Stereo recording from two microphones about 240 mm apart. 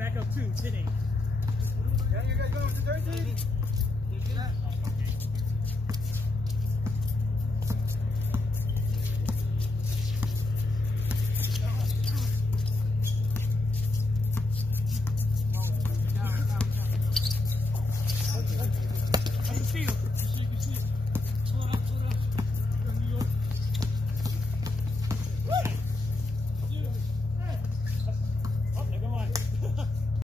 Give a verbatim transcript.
Back up two, ten eight. Yeah, you guys going to thirteen? Yeah.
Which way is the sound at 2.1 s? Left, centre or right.
Right.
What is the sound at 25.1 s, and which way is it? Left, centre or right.
Clip-clop, centre.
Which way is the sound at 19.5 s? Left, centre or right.
Centre.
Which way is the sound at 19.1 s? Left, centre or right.
Centre.